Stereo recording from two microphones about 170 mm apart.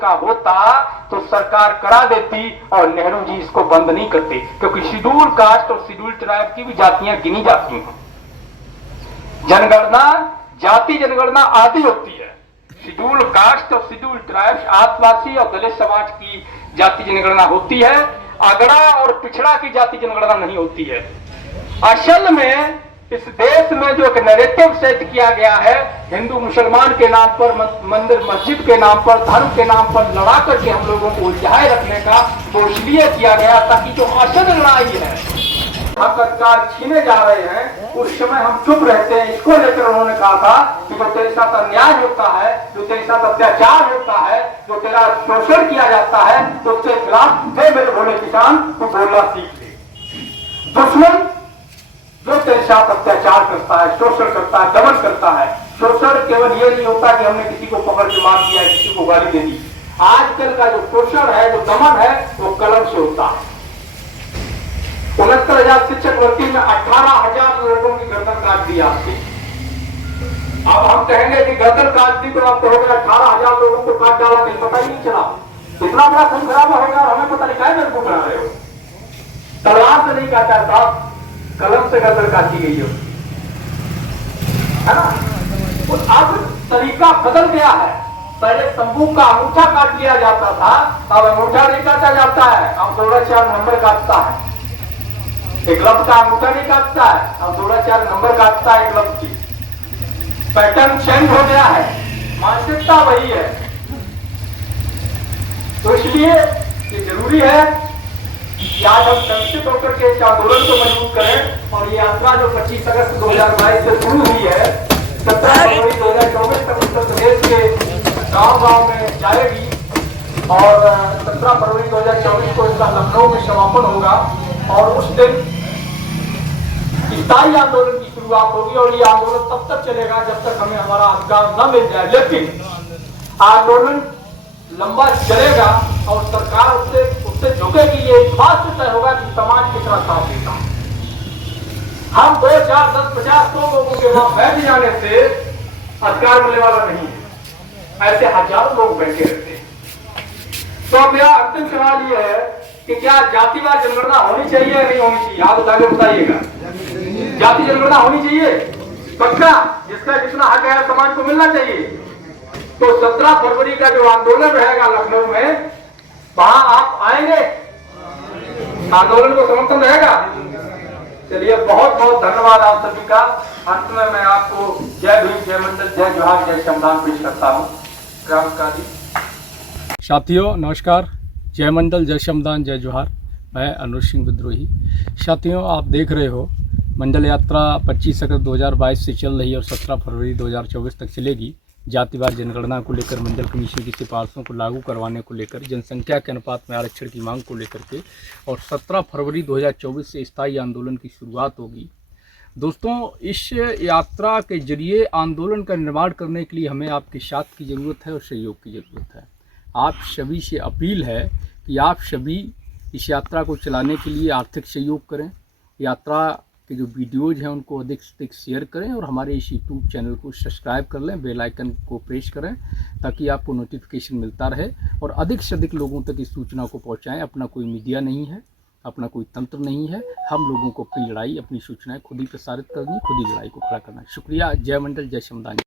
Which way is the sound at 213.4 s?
15° left (ahead or behind).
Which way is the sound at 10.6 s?
35° left (ahead or behind).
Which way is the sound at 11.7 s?
50° left (ahead or behind).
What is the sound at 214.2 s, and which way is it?
Speech, 30° left (ahead or behind).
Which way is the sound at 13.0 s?
60° left (ahead or behind).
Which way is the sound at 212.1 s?
30° left (ahead or behind).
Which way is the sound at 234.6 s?
20° left (ahead or behind).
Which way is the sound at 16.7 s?
65° left (ahead or behind).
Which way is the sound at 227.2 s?
20° left (ahead or behind).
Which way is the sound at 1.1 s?
20° left (ahead or behind).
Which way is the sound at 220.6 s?
20° left (ahead or behind).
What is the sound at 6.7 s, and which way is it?
Speech, 25° left (ahead or behind).